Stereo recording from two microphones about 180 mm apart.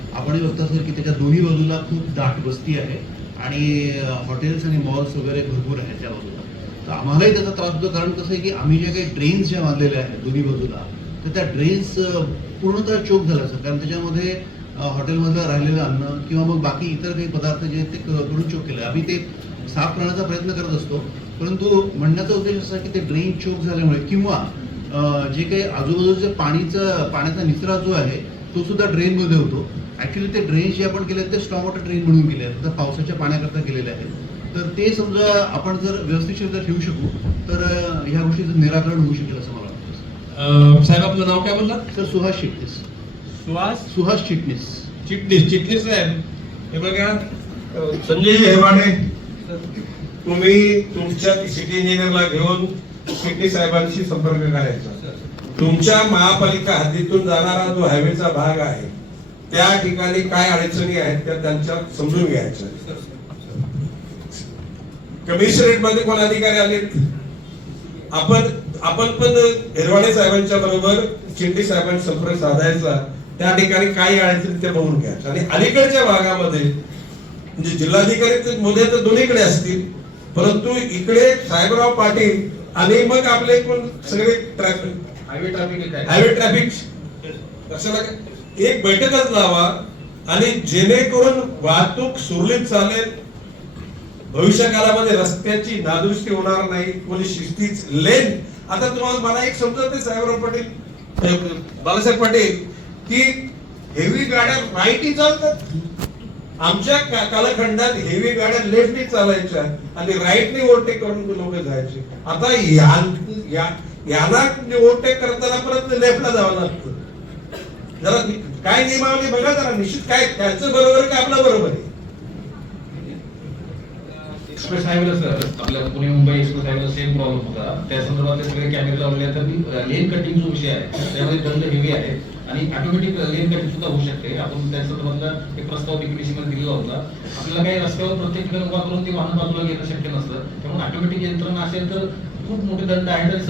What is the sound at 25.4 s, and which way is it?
A man's voice, 55° right (ahead or behind).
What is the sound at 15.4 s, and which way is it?
A man's voice, 55° right (ahead or behind).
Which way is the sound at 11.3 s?
55° right (ahead or behind).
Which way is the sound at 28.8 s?
55° right (ahead or behind).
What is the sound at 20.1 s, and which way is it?
A man's voice, 60° right (ahead or behind).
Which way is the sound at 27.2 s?
55° right (ahead or behind).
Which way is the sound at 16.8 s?
55° right (ahead or behind).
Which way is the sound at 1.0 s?
55° right (ahead or behind).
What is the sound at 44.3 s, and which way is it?
A man's voice, 50° right (ahead or behind).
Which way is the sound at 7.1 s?
55° right (ahead or behind).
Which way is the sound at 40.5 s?
55° right (ahead or behind).